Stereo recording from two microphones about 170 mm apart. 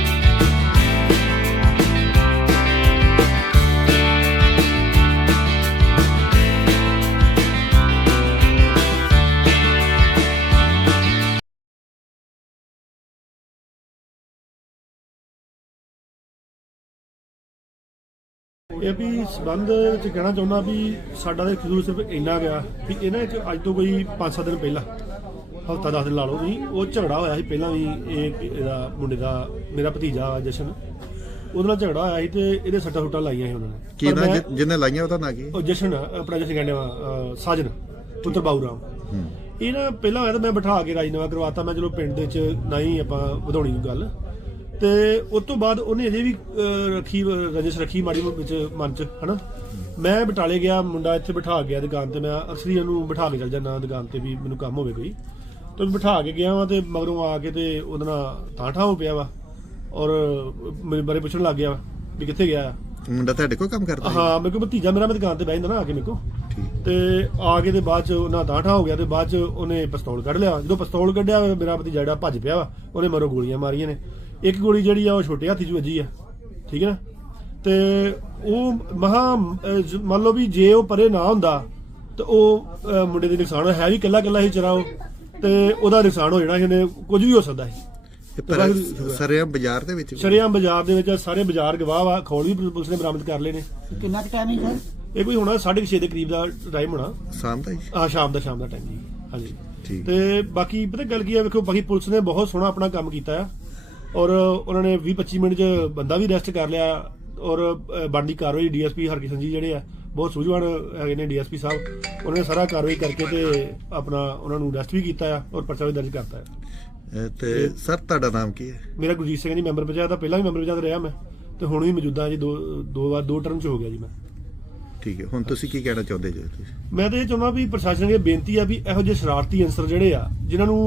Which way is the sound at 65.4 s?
10° right (ahead or behind).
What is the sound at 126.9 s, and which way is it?
A man's voice, 10° right (ahead or behind).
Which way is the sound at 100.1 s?
10° right (ahead or behind).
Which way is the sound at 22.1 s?
10° right (ahead or behind).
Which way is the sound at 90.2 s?
10° right (ahead or behind).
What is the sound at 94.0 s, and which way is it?
Speech, 25° right (ahead or behind).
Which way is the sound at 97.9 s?
15° right (ahead or behind).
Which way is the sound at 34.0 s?
Centre (ahead or behind).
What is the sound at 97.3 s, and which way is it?
A man's voice, centre (ahead or behind).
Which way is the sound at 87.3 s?
10° right (ahead or behind).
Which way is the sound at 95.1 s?
15° right (ahead or behind).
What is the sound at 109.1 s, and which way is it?
A man's voice, 15° right (ahead or behind).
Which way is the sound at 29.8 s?
10° right (ahead or behind).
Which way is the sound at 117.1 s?
Centre (ahead or behind).